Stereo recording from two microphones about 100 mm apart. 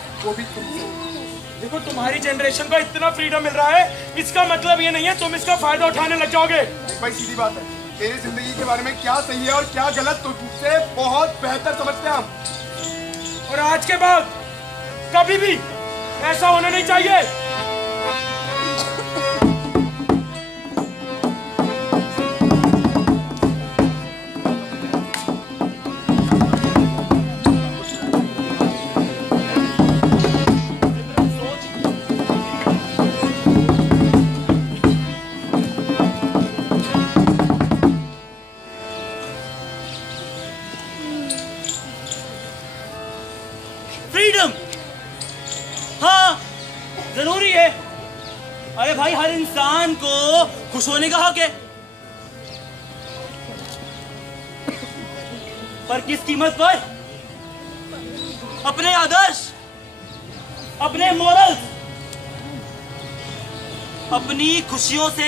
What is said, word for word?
वो भी तुमसे। देखो तुम्हारी जनरेशन को इतना फ्रीडम मिल रहा है, इसका मतलब ये नहीं है तुम इसका फायदा उठाने लग जाओगे। भाई सीधी बात है, तेरी जिंदगी के बारे में क्या सही है और क्या गलत तुझसे बहुत बेहतर समझते हैं हम। और आज के बाद कभी भी ऐसा होना नहीं चाहिए। फ्रीडम हाँ जरूरी है। अरे भाई हर इंसान को खुश होने का हक है, पर किस कीमत पर? अपने आदर्श, अपने मोरल्स, अपनी खुशियों से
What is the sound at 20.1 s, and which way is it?
Music, 5° left (ahead or behind).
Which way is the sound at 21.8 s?
15° left (ahead or behind).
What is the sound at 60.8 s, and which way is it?
Speech, 15° left (ahead or behind).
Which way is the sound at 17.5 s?
20° left (ahead or behind).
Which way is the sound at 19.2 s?
15° left (ahead or behind).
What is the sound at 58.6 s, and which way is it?
Speech, 10° left (ahead or behind).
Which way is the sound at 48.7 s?
10° left (ahead or behind).